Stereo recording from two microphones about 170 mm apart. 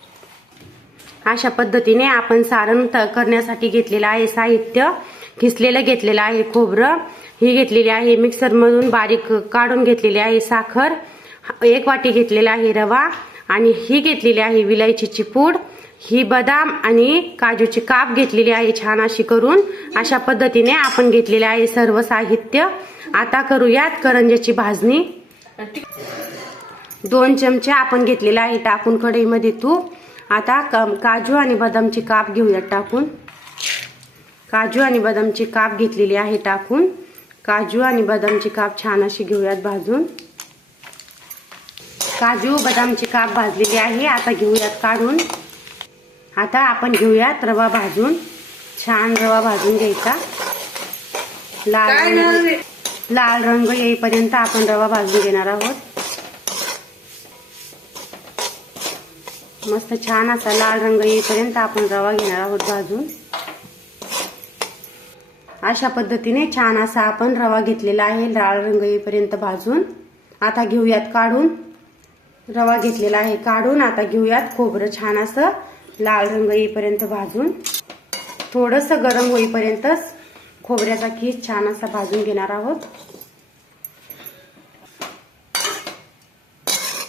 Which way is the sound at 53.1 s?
15° left (ahead or behind).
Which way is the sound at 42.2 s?
15° left (ahead or behind).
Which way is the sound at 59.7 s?
10° left (ahead or behind).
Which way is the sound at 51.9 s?
70° right (ahead or behind).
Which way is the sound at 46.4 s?
15° left (ahead or behind).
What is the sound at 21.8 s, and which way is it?
A woman's voice, 5° right (ahead or behind).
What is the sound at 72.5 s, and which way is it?
A woman's voice, 15° left (ahead or behind).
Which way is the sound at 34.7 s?
5° left (ahead or behind).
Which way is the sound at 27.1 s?
5° left (ahead or behind).